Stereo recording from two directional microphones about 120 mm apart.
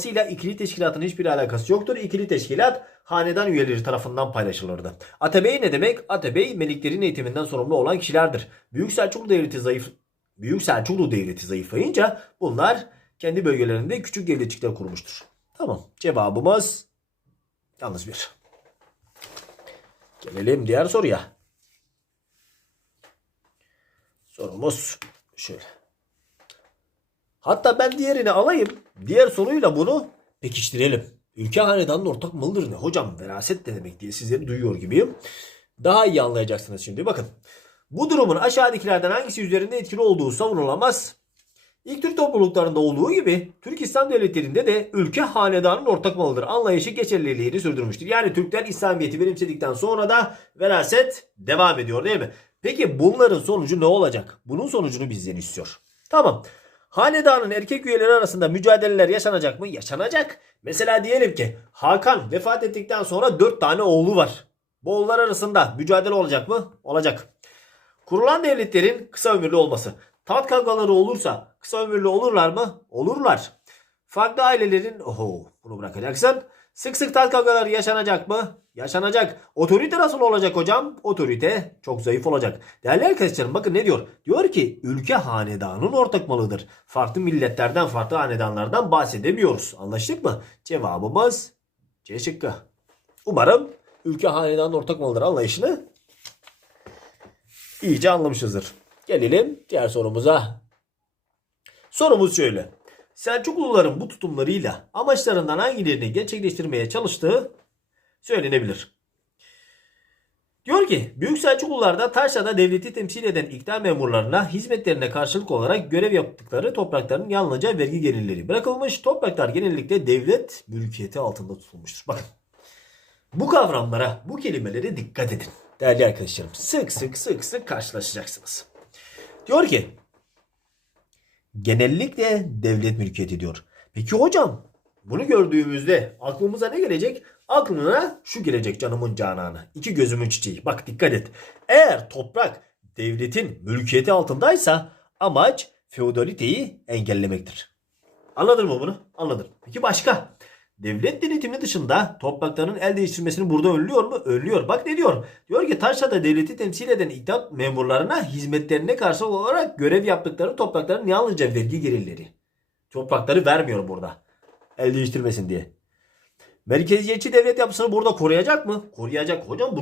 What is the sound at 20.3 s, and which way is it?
Speech, 20° left (ahead or behind).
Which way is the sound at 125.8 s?
35° left (ahead or behind).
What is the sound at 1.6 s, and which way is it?
Speech, 25° left (ahead or behind).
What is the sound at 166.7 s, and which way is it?
A man's voice, 30° left (ahead or behind).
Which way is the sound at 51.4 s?
15° left (ahead or behind).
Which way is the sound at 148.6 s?
15° left (ahead or behind).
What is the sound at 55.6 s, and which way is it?
Speech, 20° left (ahead or behind).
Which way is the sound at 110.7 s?
15° left (ahead or behind).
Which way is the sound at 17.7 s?
30° left (ahead or behind).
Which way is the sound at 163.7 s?
15° left (ahead or behind).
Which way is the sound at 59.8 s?
5° left (ahead or behind).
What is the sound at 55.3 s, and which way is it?
Speech, 35° left (ahead or behind).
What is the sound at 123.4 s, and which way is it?
Speech, 20° left (ahead or behind).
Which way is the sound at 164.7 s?
30° left (ahead or behind).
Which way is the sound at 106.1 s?
20° left (ahead or behind).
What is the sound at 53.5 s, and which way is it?
Speech, 50° left (ahead or behind).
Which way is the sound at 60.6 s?
15° left (ahead or behind).